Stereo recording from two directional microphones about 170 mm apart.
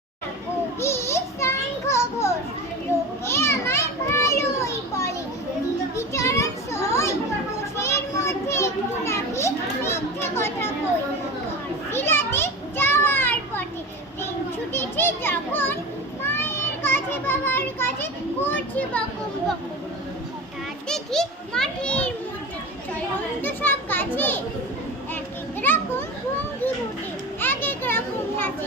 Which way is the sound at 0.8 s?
15° left (ahead or behind).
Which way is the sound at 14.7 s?
15° left (ahead or behind).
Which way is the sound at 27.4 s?
10° left (ahead or behind).